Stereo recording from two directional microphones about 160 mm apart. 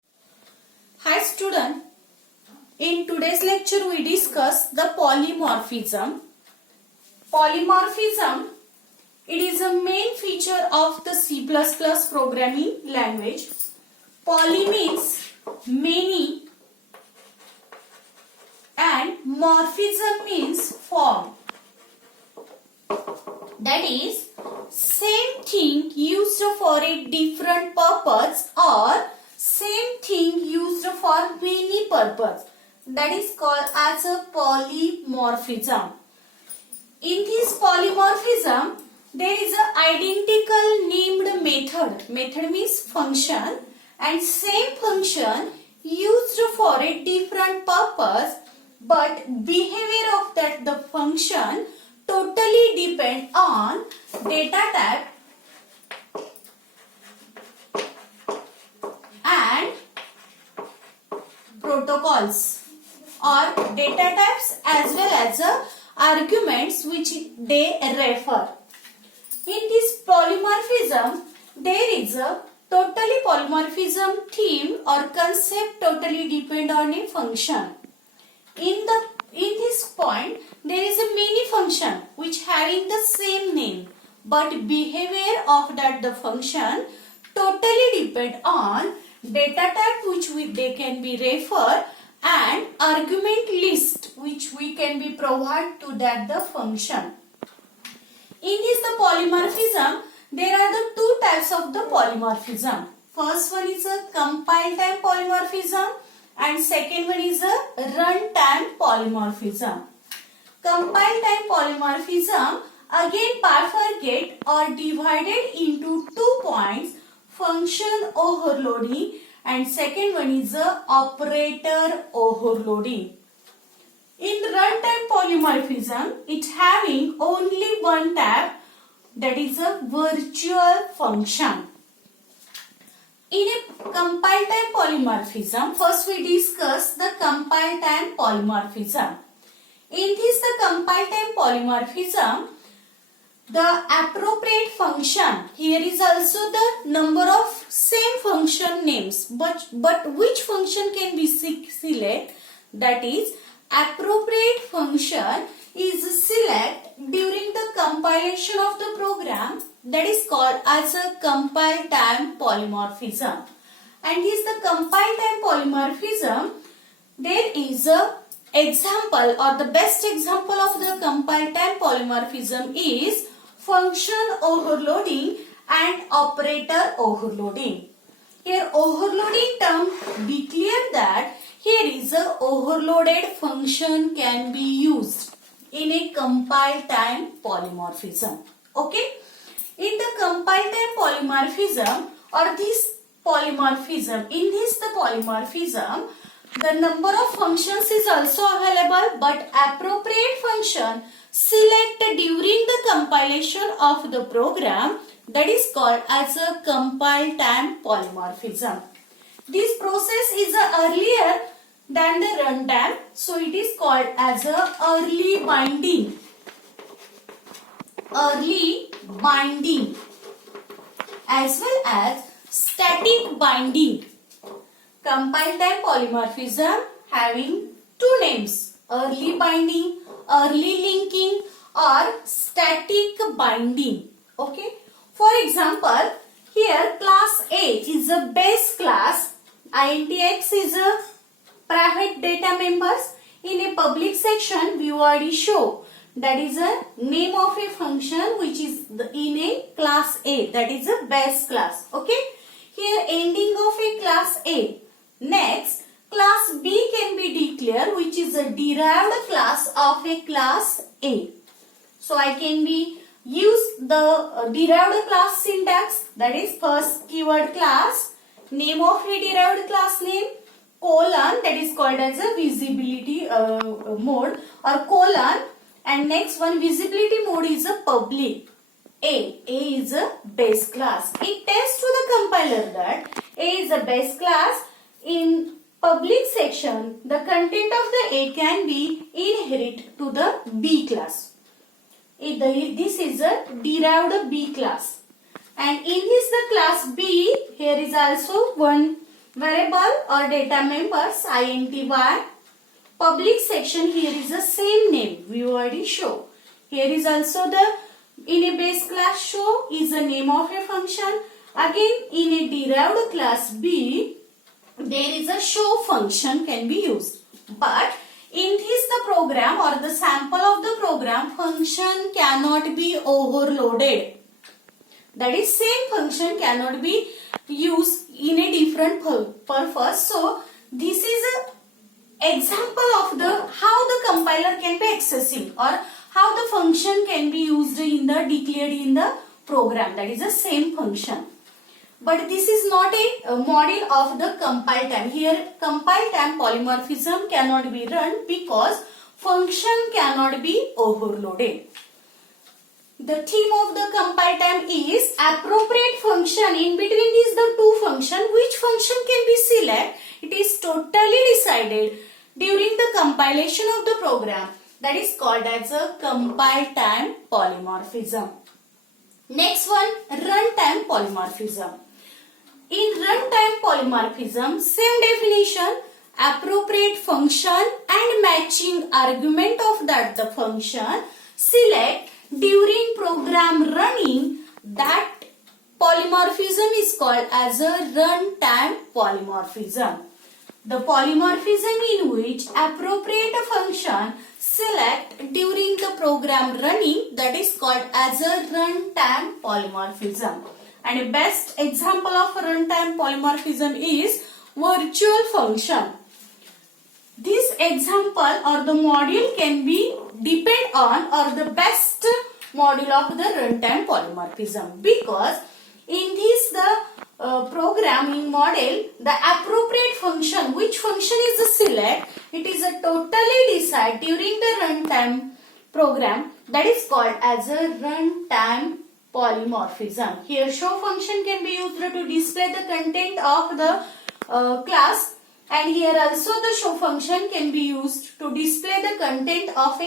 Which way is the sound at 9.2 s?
15° left (ahead or behind).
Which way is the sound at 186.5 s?
20° left (ahead or behind).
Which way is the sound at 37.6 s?
20° left (ahead or behind).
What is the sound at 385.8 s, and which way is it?
A woman's voice, 25° left (ahead or behind).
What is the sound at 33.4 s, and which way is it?
A woman's voice, 15° left (ahead or behind).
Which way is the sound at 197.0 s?
25° left (ahead or behind).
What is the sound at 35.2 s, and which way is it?
A woman's voice, 20° left (ahead or behind).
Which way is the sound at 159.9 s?
30° left (ahead or behind).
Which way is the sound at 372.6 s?
15° left (ahead or behind).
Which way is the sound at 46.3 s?
25° left (ahead or behind).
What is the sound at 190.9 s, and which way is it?
A woman's voice, 20° left (ahead or behind).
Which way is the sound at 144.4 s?
25° left (ahead or behind).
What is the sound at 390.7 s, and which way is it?
A woman's voice, 15° left (ahead or behind).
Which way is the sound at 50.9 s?
25° left (ahead or behind).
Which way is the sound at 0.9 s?
25° left (ahead or behind).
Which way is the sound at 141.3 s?
25° left (ahead or behind).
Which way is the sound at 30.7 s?
20° left (ahead or behind).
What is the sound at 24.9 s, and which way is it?
A child's voice, 25° left (ahead or behind).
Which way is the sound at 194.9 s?
20° left (ahead or behind).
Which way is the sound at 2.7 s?
20° left (ahead or behind).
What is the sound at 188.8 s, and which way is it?
A woman's voice, 20° left (ahead or behind).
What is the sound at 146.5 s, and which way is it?
A woman's voice, 25° left (ahead or behind).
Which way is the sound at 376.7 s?
20° left (ahead or behind).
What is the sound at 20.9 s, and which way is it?
A woman's voice, 20° left (ahead or behind).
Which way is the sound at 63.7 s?
30° left (ahead or behind).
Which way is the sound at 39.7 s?
25° left (ahead or behind).